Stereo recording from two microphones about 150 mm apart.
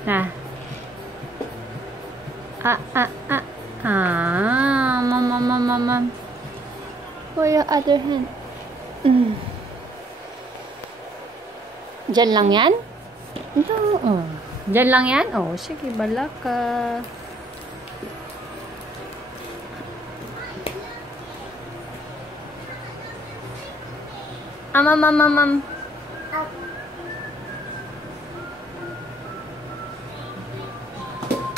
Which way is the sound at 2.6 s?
15° right (ahead or behind).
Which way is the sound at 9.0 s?
35° right (ahead or behind).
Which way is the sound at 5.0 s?
20° right (ahead or behind).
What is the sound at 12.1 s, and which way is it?
Music, 25° right (ahead or behind).